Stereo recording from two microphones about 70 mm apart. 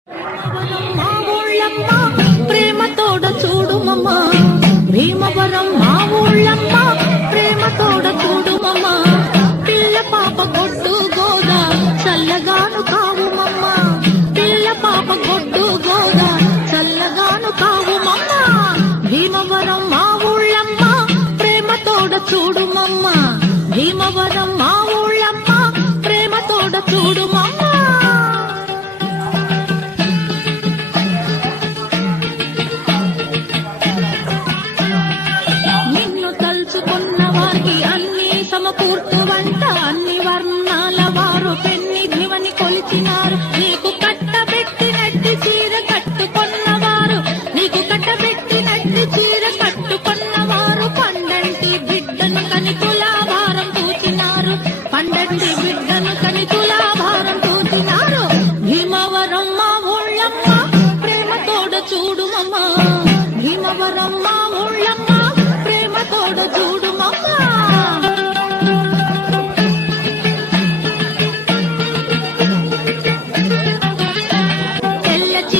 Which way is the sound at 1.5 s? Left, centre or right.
Right.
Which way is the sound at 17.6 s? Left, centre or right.
Right.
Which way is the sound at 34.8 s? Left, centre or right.
Right.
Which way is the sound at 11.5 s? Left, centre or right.
Right.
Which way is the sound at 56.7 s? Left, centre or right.
Right.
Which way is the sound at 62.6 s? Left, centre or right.
Right.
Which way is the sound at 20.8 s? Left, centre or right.
Right.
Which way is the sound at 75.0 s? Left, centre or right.
Right.